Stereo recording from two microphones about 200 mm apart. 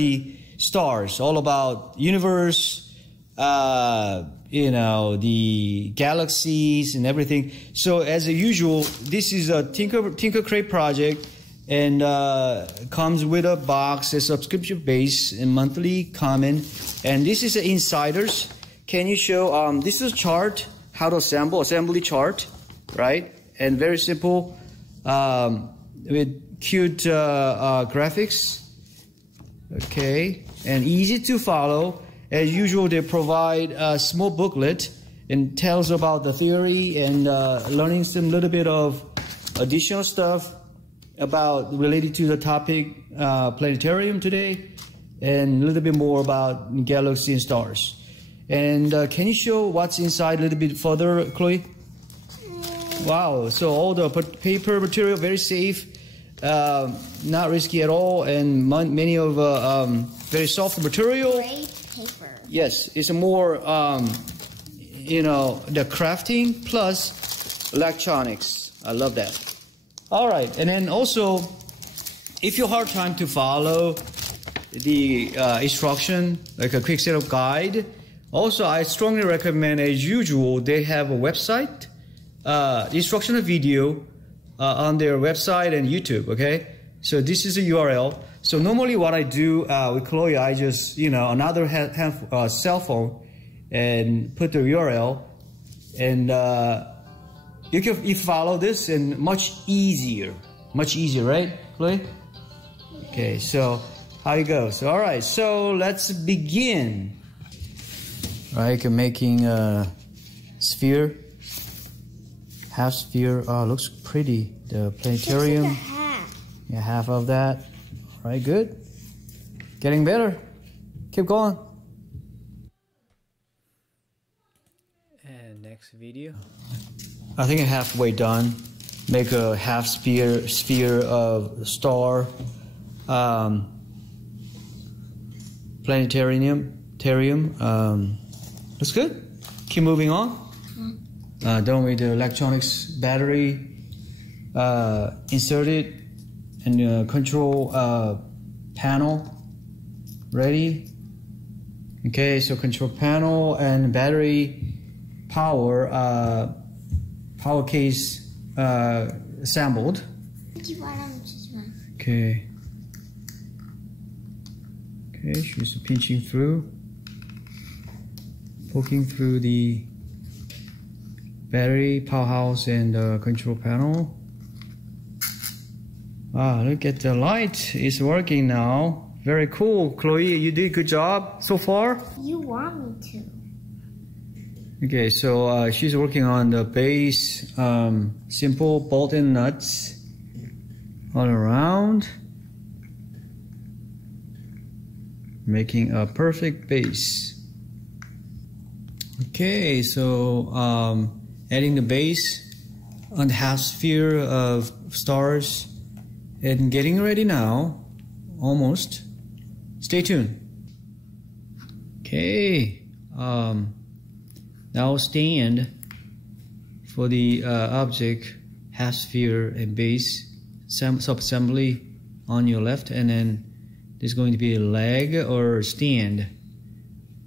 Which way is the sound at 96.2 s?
15° left (ahead or behind).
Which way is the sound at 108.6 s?
5° right (ahead or behind).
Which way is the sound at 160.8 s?
30° right (ahead or behind).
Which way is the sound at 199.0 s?
5° left (ahead or behind).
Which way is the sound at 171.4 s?
10° left (ahead or behind).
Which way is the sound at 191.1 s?
15° left (ahead or behind).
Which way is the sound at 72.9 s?
15° right (ahead or behind).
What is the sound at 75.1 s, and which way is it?
Speech, centre (ahead or behind).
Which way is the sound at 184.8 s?
15° left (ahead or behind).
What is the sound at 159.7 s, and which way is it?
Speech, 15° right (ahead or behind).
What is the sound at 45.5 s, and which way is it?
Speech, 15° right (ahead or behind).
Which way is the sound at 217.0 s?
10° left (ahead or behind).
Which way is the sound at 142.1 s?
15° left (ahead or behind).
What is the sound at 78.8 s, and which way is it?
Speech, centre (ahead or behind).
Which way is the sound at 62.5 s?
15° right (ahead or behind).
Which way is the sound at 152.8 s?
15° right (ahead or behind).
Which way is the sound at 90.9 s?
15° left (ahead or behind).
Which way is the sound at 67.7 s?
15° right (ahead or behind).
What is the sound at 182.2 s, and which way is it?
Speech, 15° left (ahead or behind).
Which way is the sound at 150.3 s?
15° left (ahead or behind).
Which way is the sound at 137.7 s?
Centre (ahead or behind).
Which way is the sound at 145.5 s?
10° left (ahead or behind).